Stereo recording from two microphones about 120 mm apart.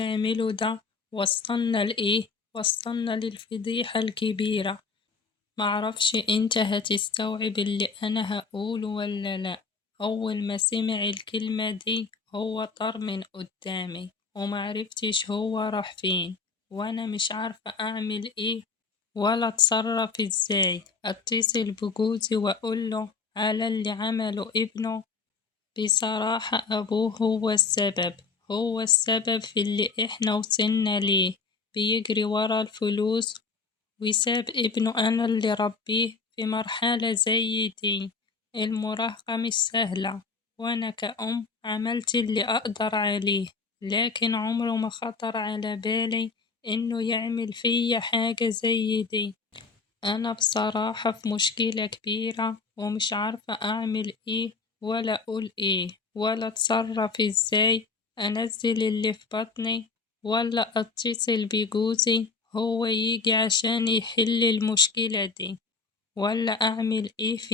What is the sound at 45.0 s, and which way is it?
Speech, 40° left (ahead or behind).